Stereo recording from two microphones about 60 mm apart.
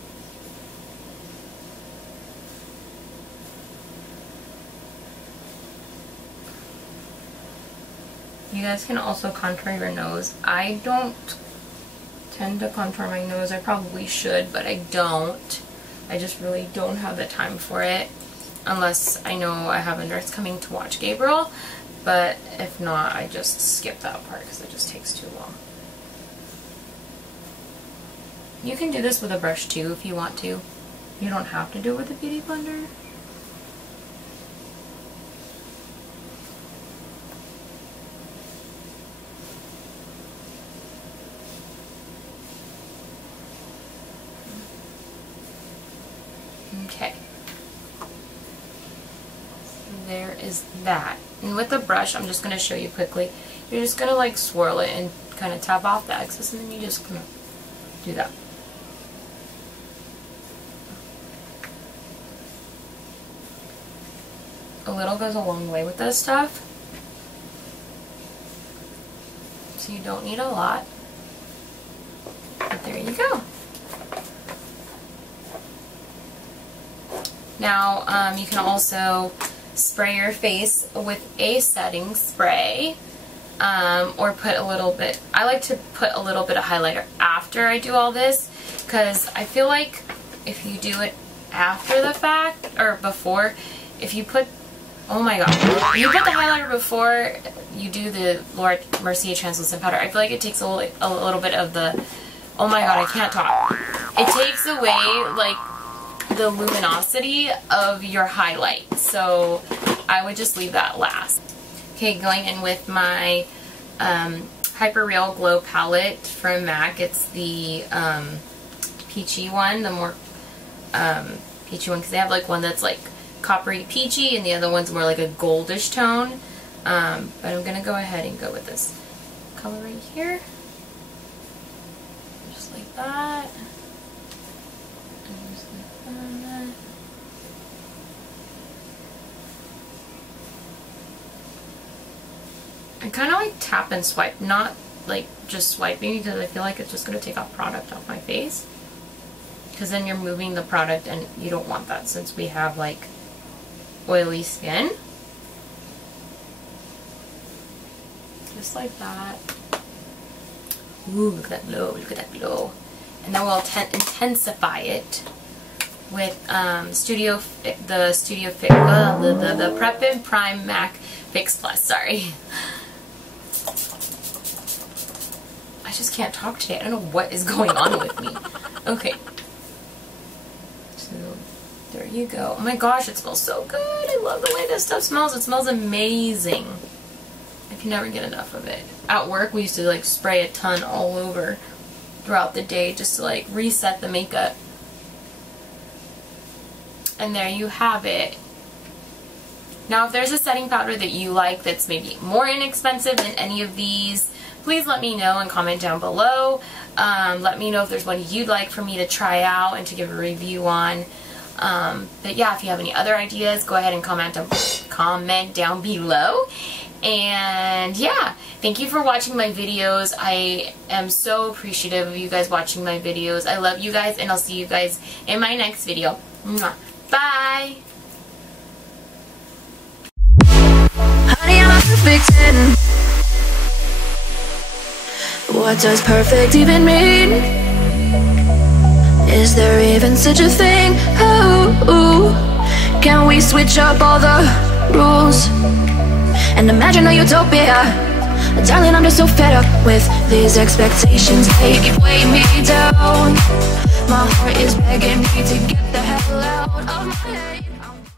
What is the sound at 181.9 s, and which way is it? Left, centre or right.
Speech, centre.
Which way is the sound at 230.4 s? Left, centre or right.
Centre.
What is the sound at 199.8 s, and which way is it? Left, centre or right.
Speech, centre.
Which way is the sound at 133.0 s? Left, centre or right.
Centre.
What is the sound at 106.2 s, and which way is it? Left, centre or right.
Music, centre.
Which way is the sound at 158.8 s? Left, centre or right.
Centre.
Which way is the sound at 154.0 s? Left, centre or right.
Centre.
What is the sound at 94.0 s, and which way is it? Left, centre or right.
Speech, centre.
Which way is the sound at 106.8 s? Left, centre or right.
Centre.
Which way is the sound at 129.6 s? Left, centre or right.
Centre.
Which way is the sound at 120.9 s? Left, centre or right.
Centre.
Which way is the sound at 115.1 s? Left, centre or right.
Centre.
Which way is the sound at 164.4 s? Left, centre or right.
Centre.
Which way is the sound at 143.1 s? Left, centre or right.
Centre.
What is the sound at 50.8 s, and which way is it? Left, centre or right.
Speech, centre.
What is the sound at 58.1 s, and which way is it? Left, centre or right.
Speech, centre.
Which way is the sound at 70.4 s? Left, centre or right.
Centre.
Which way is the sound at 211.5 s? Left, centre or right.
Centre.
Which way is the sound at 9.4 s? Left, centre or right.
Centre.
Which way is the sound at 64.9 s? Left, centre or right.
Centre.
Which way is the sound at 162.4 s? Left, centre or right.
Centre.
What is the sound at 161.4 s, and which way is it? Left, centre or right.
Speech, centre.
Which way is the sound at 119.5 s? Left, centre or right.
Centre.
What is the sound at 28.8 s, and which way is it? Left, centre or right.
Speech, centre.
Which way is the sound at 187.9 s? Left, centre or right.
Centre.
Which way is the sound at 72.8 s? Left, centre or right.
Centre.